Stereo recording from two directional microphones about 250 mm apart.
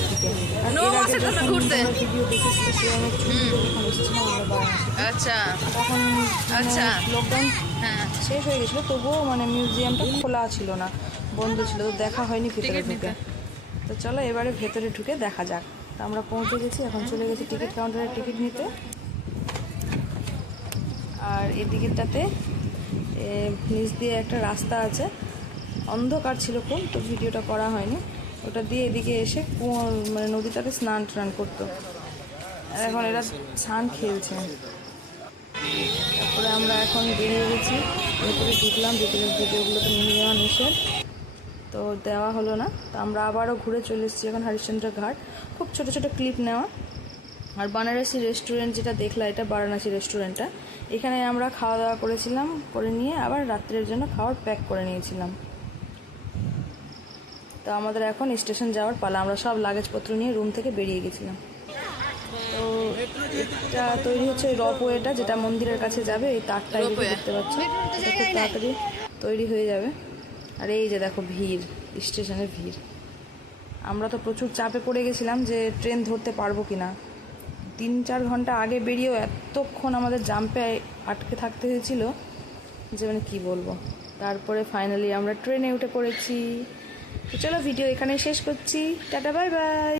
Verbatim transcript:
ঘুরতে আচ্ছা তখন আচ্ছা লকডাউন হ্যাঁ শেষ হয়ে গেছিলো, তবুও মানে মিউজিয়ামটা খোলা ছিল না, বন্ধ ছিল, তো দেখা হয়নি ভেতরে ঢুকে। তো চলো এবারে ভেতরে ঢুকে দেখা যাক। তো আমরা পৌঁছে গেছি, এখন চলে গেছি টিকিট কাউন্টারে টিকিট নিতে। আর এই টিকিটটাতে নিচ দিয়ে একটা রাস্তা আছে, অন্ধকার ছিল খুব, তো ভিডিওটা করা হয়নি। ওটা দিয়ে এদিকে এসে মানে নদীটাতে স্নান টান করতো। আর এখন এরা স্নান খেলছে। তারপরে আমরা এখন বেরিয়ে গেছি, ভেতরে ঢুকলাম, ভেতরের ভিডিওগুলো তো নিয়ে নেওয়া নিষেধ, তো দেওয়া হলো না। তো আমরা আবারও ঘুরে চলে এসেছি এখন হরিশ্চন্দ্র ঘাট। খুব ছোটো ছোটো ক্লিপ নেওয়া। আর বারাণসী রেস্টুরেন্ট যেটা দেখলাম, এটা বারাণসী রেস্টুরেন্টটা, এখানে আমরা খাওয়া দাওয়া করেছিলাম, করে নিয়ে আবার রাত্রের জন্য খাবার প্যাক করে নিয়েছিলাম। তো আমাদের এখন স্টেশন যাওয়ার পালা। আমরা সব লাগেজপত্র নিয়ে রুম থেকে বেরিয়ে গেছিলাম। তো এটা তৈরি হচ্ছে রপওয়েটা, যেটা মন্দিরের কাছে যাবে, এই তারটা দেখতে পাচ্ছ, এটা খুব তাড়াতাড়ি তৈরি হয়ে যাবে। আর এই যে দেখো ভিড়, স্টেশনের ভিড়। আমরা তো প্রচুর চাপে পড়ে গেছিলাম যে ট্রেন ধরতে পারবো কি না। তিন চার ঘন্টা আগে বেরিয়েও এতক্ষণ আমাদের জাম্পে আটকে থাকতে হয়েছিল যে মানে কী বলবো। তারপরে ফাইনালি আমরা ট্রেনে উঠে পড়েছি। তো চলো ভিডিও এখানেই শেষ করছি, টাটা বাই বাই।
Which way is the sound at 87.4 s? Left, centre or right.
Centre.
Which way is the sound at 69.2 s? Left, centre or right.
Centre.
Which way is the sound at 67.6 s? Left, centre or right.
Left.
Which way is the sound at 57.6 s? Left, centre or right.
Centre.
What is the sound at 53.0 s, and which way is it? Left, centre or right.
Speech, centre.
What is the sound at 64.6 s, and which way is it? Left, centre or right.
A woman's voice, centre.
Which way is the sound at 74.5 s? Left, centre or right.
Centre.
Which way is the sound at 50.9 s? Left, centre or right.
Centre.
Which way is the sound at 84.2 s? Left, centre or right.
Centre.